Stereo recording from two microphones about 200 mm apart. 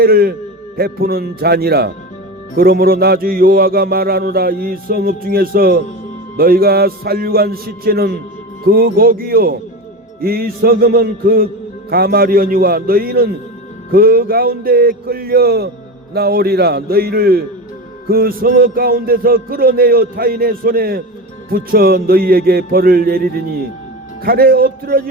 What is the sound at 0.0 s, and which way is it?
A man's voice, 50° right (ahead or behind).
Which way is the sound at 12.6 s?
50° right (ahead or behind).